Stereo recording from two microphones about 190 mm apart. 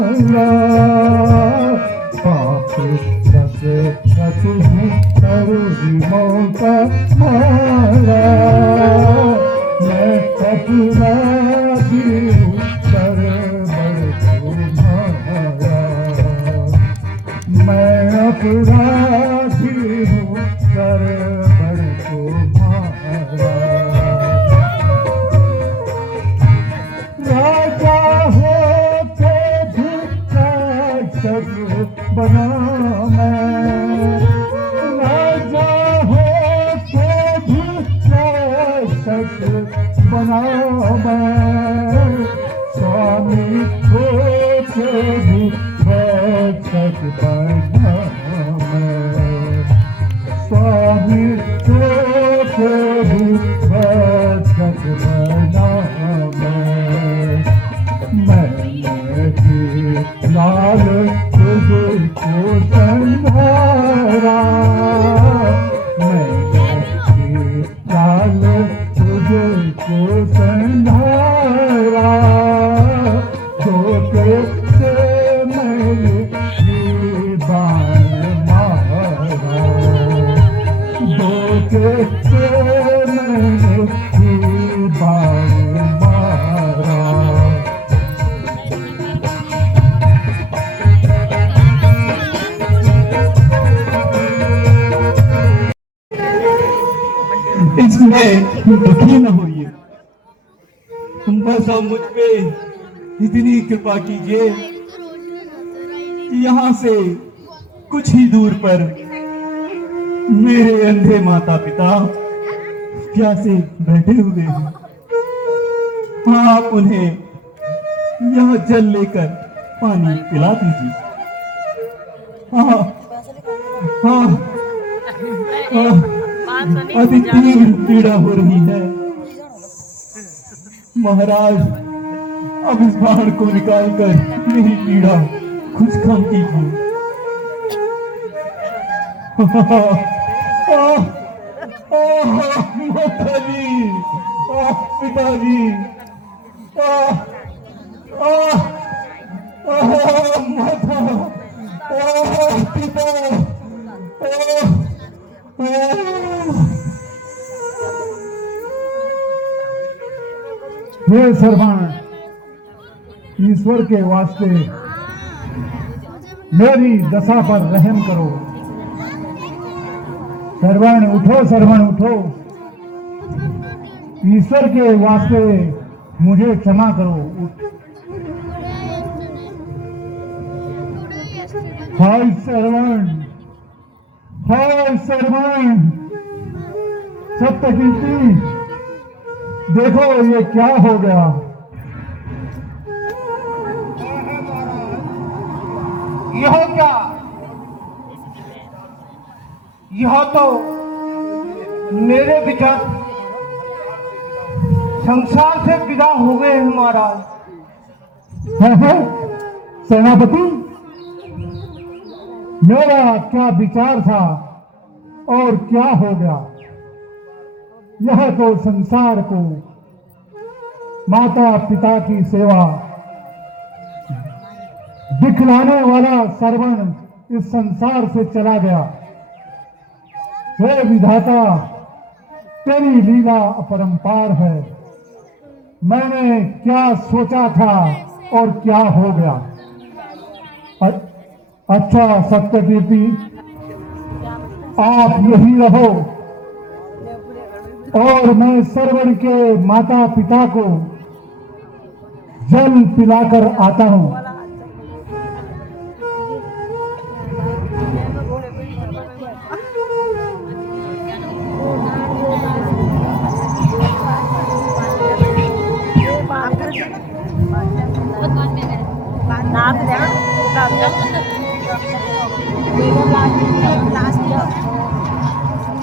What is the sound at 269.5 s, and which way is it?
Vehicle, 10° right (ahead or behind).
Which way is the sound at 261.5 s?
35° right (ahead or behind).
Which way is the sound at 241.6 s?
45° right (ahead or behind).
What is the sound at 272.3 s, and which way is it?
Vehicle, 25° right (ahead or behind).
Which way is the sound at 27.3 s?
60° right (ahead or behind).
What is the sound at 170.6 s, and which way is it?
A man's voice, 50° right (ahead or behind).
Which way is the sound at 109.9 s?
75° right (ahead or behind).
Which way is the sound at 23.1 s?
55° right (ahead or behind).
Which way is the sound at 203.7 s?
35° right (ahead or behind).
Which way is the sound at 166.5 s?
50° right (ahead or behind).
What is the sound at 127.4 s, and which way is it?
Speech, 50° right (ahead or behind).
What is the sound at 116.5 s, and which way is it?
A man's voice, 55° right (ahead or behind).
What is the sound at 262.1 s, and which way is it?
Music, 30° right (ahead or behind).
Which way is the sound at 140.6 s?
55° right (ahead or behind).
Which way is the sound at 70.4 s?
60° right (ahead or behind).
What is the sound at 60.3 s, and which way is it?
Music, 45° right (ahead or behind).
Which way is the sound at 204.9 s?
35° right (ahead or behind).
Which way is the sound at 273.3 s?
45° right (ahead or behind).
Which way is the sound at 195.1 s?
35° right (ahead or behind).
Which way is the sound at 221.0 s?
35° right (ahead or behind).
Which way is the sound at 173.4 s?
20° right (ahead or behind).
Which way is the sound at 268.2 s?
50° right (ahead or behind).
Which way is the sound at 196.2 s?
40° right (ahead or behind).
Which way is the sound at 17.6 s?
55° right (ahead or behind).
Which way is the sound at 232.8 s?
35° right (ahead or behind).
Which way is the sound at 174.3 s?
55° right (ahead or behind).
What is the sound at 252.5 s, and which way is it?
A man's voice, 35° right (ahead or behind).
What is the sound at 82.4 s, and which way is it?
Music, 60° right (ahead or behind).